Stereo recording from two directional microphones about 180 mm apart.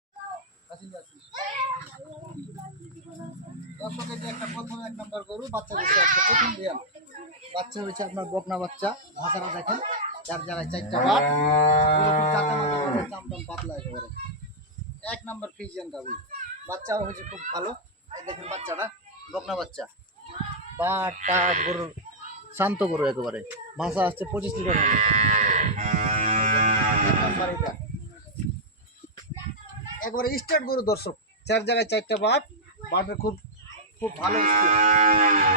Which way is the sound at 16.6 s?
15° right (ahead or behind).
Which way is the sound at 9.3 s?
45° right (ahead or behind).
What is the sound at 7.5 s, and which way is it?
Speech, 25° right (ahead or behind).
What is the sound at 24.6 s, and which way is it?
Livestock, 40° right (ahead or behind).